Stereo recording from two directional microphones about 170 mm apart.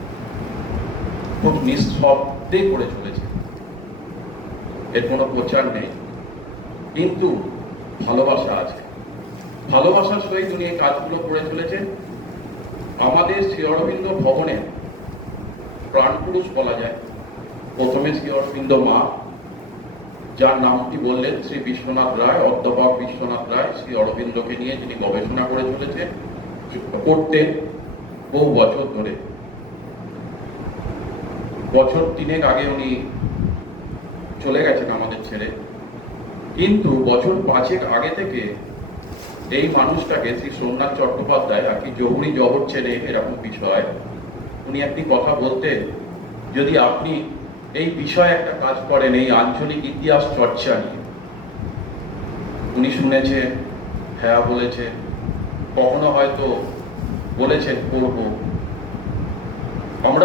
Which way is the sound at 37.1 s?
80° right.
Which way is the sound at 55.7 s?
80° right.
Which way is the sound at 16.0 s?
75° right (ahead or behind).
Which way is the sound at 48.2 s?
60° right (ahead or behind).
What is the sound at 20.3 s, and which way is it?
A man's voice, 75° right (ahead or behind).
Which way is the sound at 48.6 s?
85° right.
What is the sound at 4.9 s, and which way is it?
A man's voice, 75° right (ahead or behind).